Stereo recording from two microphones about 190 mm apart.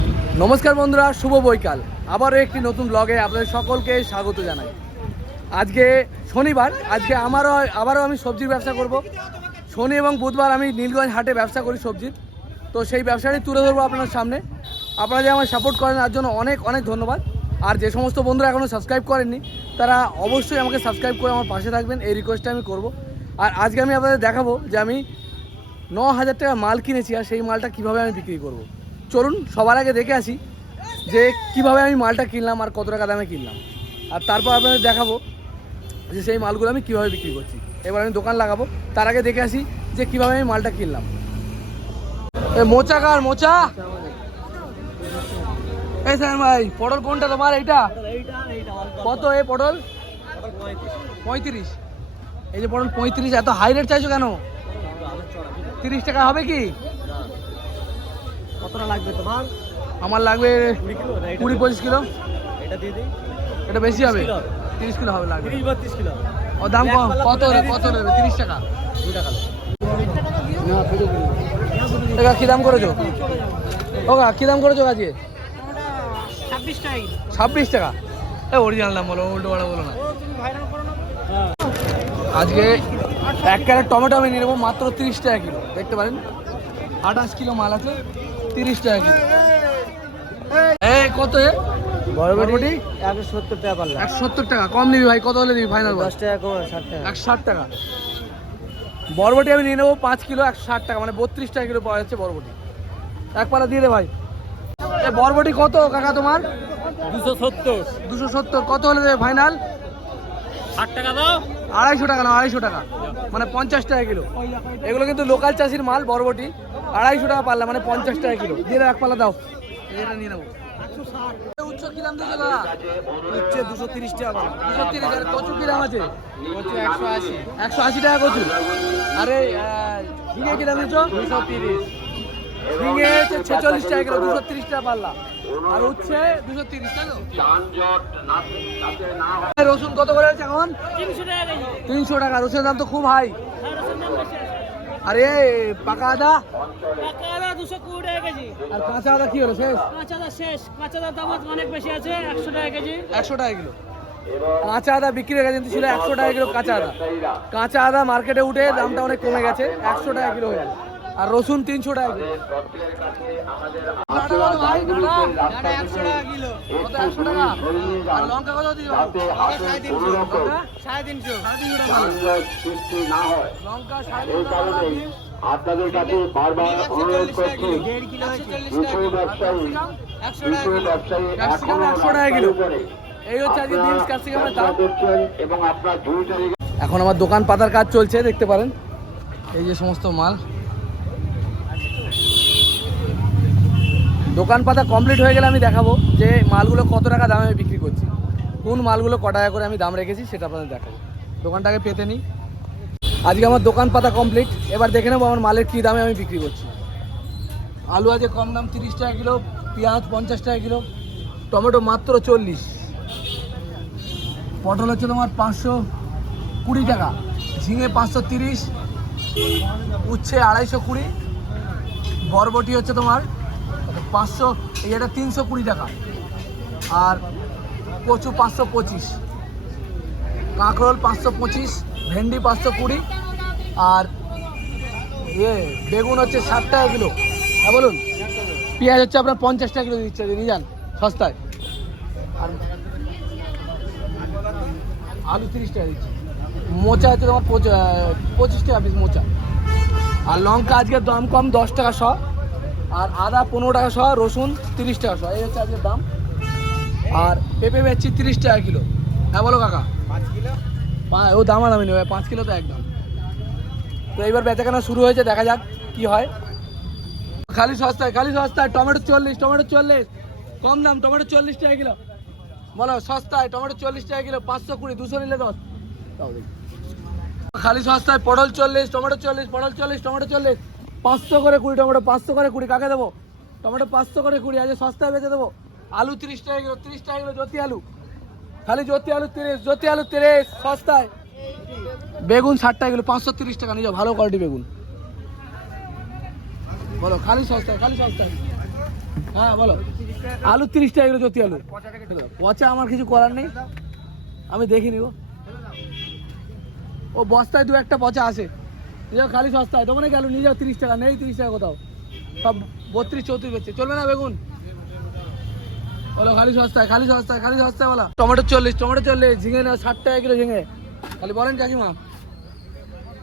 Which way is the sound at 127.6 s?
30° left (ahead or behind).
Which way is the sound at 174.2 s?
40° left (ahead or behind).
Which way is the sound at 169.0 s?
50° left (ahead or behind).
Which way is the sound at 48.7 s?
30° left (ahead or behind).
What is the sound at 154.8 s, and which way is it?
Speech, 10° left (ahead or behind).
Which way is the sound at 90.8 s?
Centre (ahead or behind).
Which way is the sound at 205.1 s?
15° left (ahead or behind).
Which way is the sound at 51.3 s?
5° left (ahead or behind).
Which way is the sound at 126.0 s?
5° left (ahead or behind).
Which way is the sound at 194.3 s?
5° left (ahead or behind).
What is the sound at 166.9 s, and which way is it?
Speech, 5° left (ahead or behind).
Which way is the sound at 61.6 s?
15° left (ahead or behind).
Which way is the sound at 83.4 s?
5° left (ahead or behind).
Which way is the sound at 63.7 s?
5° left (ahead or behind).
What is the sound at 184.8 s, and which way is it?
Speech, 50° left (ahead or behind).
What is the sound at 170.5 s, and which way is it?
Speech, centre (ahead or behind).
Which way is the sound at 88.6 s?
10° left (ahead or behind).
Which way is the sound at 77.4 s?
15° left (ahead or behind).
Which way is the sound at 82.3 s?
5° right (ahead or behind).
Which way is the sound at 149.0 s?
50° left (ahead or behind).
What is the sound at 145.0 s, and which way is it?
Speech, 20° left (ahead or behind).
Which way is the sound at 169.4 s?
35° left (ahead or behind).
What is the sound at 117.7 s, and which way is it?
Speech, 10° left (ahead or behind).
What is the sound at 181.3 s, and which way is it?
Speech, centre (ahead or behind).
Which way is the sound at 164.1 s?
Centre (ahead or behind).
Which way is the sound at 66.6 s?
15° left (ahead or behind).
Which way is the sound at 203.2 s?
Centre (ahead or behind).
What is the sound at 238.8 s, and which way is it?
Speech, 25° left (ahead or behind).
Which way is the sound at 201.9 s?
75° right (ahead or behind).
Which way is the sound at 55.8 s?
10° left (ahead or behind).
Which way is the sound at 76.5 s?
Centre (ahead or behind).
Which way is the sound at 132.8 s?
5° left (ahead or behind).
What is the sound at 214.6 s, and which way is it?
Speech, 30° left (ahead or behind).